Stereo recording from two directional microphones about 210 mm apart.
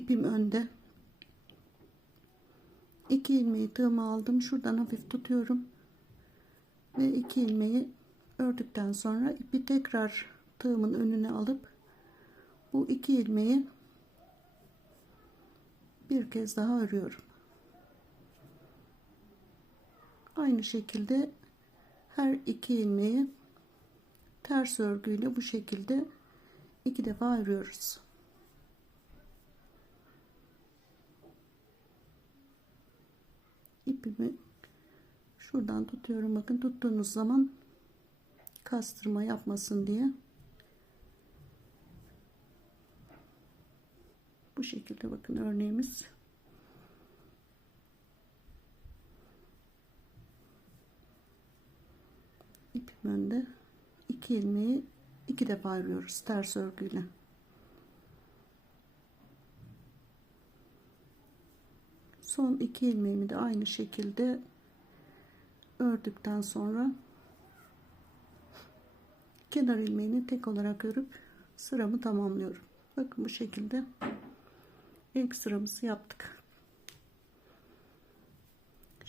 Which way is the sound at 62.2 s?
15° right (ahead or behind).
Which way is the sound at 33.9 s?
15° right (ahead or behind).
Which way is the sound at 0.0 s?
15° right (ahead or behind).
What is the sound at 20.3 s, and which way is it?
Speech, 15° right (ahead or behind).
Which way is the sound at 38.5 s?
15° right (ahead or behind).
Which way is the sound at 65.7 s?
15° right (ahead or behind).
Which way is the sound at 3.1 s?
15° right (ahead or behind).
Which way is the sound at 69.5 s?
15° right (ahead or behind).